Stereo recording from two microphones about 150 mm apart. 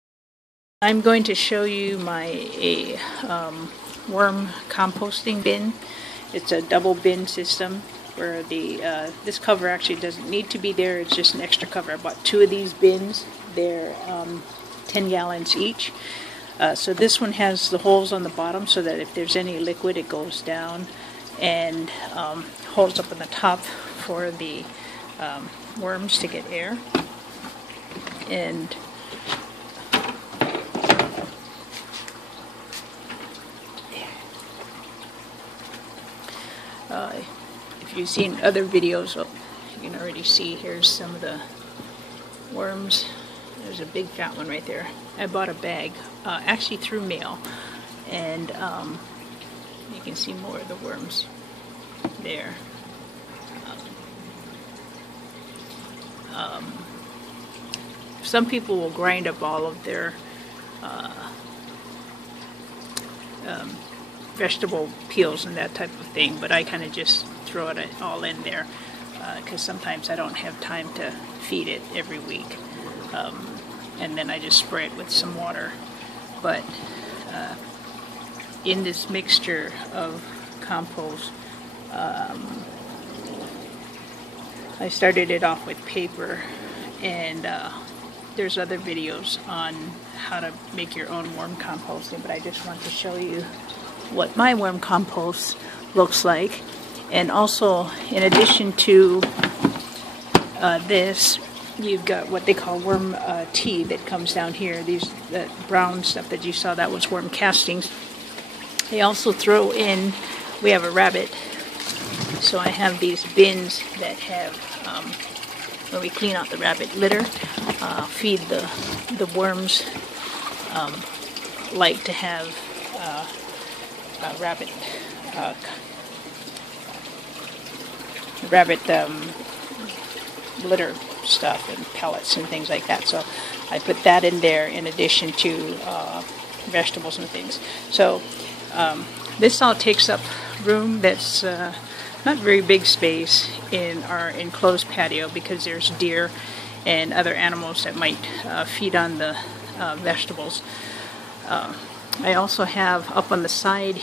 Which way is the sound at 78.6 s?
10° right (ahead or behind).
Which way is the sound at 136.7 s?
5° left (ahead or behind).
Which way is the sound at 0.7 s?
Centre (ahead or behind).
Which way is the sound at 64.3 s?
Centre (ahead or behind).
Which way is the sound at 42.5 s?
5° left (ahead or behind).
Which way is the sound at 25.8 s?
5° left (ahead or behind).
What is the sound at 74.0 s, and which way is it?
Speech, 5° right (ahead or behind).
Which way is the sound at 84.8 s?
10° left (ahead or behind).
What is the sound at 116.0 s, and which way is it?
Speech, 5° left (ahead or behind).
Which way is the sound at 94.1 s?
15° right (ahead or behind).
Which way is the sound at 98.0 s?
10° right (ahead or behind).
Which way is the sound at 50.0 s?
Centre (ahead or behind).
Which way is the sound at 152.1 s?
15° left (ahead or behind).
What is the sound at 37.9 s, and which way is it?
Speech, centre (ahead or behind).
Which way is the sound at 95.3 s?
15° left (ahead or behind).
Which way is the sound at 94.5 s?
5° left (ahead or behind).